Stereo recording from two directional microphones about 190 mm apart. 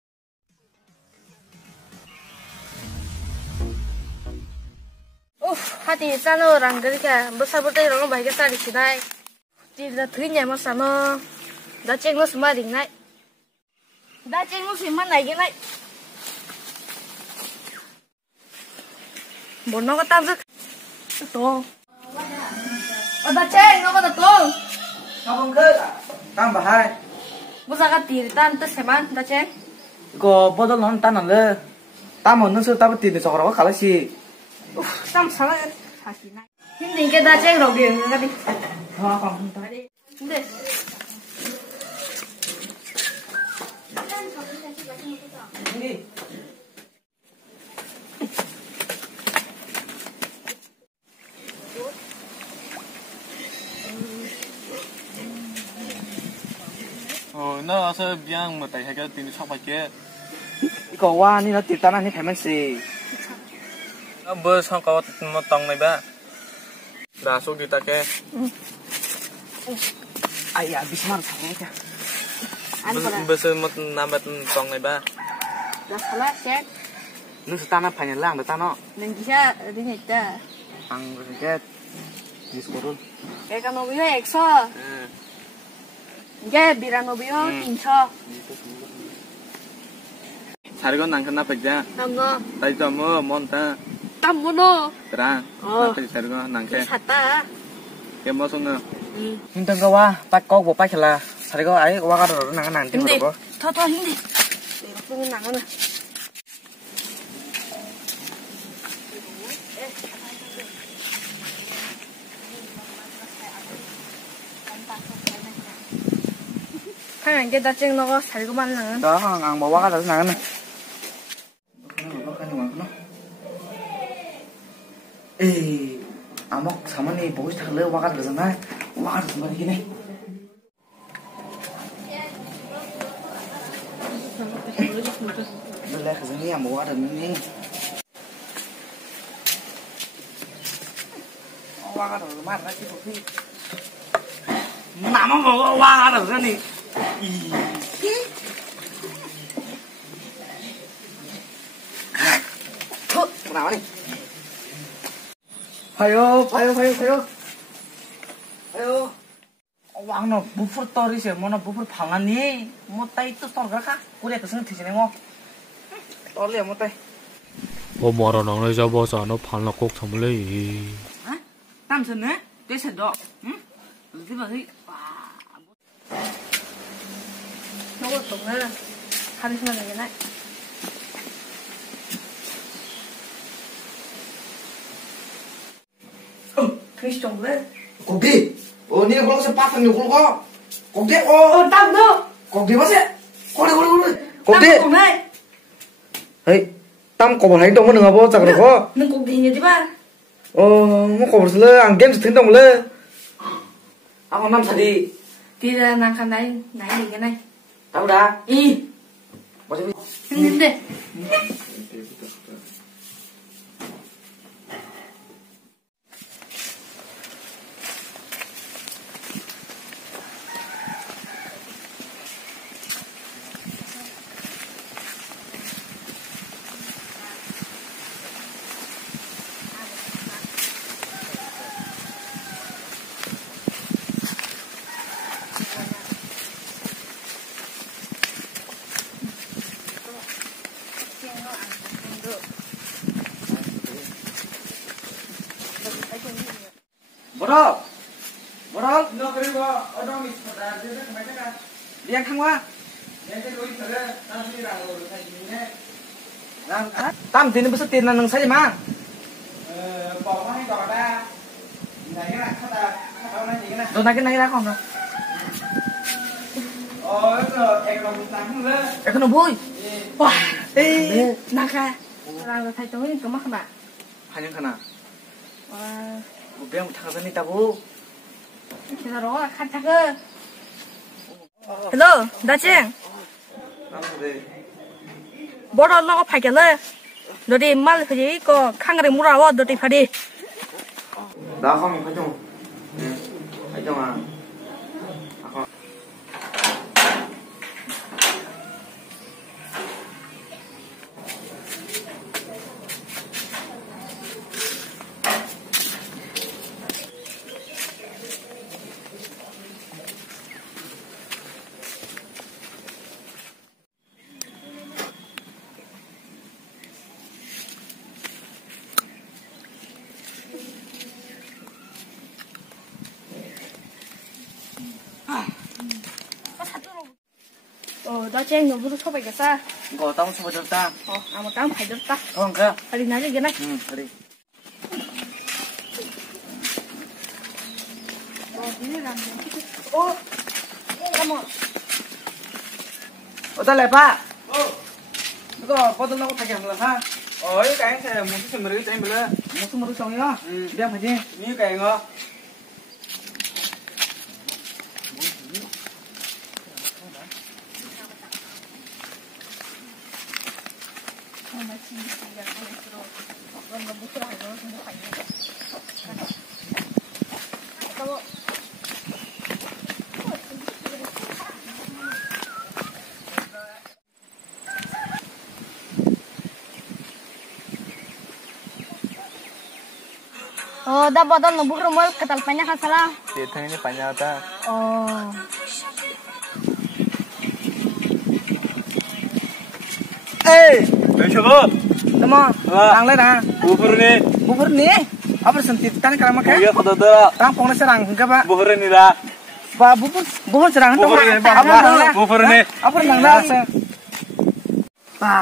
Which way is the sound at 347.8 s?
15° left (ahead or behind).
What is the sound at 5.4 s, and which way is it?
Speech, centre (ahead or behind).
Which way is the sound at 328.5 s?
20° right (ahead or behind).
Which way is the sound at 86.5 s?
Centre (ahead or behind).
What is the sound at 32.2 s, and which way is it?
Speech, 15° right (ahead or behind).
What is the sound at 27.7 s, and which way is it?
Speech, 10° right (ahead or behind).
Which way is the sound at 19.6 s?
Centre (ahead or behind).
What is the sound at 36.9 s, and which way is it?
Speech, 5° left (ahead or behind).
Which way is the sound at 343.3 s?
Centre (ahead or behind).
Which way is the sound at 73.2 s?
15° left (ahead or behind).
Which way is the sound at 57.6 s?
25° right (ahead or behind).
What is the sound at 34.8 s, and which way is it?
Speech, 15° left (ahead or behind).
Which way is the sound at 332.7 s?
10° right (ahead or behind).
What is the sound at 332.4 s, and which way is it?
Speech, 10° left (ahead or behind).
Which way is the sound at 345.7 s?
10° right (ahead or behind).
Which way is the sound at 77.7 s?
10° right (ahead or behind).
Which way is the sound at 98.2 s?
15° right (ahead or behind).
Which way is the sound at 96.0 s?
15° right (ahead or behind).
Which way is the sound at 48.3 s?
25° left (ahead or behind).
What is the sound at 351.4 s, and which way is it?
Speech, 15° left (ahead or behind).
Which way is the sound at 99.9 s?
5° right (ahead or behind).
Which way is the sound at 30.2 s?
5° left (ahead or behind).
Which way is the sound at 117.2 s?
10° left (ahead or behind).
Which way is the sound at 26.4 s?
10° left (ahead or behind).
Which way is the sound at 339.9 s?
10° left (ahead or behind).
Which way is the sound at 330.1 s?
10° left (ahead or behind).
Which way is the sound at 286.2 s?
Centre (ahead or behind).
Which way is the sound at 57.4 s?
15° right (ahead or behind).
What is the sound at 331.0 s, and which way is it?
Speech, 15° right (ahead or behind).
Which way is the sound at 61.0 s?
5° left (ahead or behind).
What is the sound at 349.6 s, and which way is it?
Speech, 5° right (ahead or behind).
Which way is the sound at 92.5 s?
15° right (ahead or behind).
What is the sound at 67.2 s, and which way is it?
Speech, 15° left (ahead or behind).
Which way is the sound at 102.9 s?
10° right (ahead or behind).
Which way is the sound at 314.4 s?
45° right (ahead or behind).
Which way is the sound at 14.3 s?
5° right (ahead or behind).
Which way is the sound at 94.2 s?
15° left (ahead or behind).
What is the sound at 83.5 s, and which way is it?
Speech, 10° left (ahead or behind).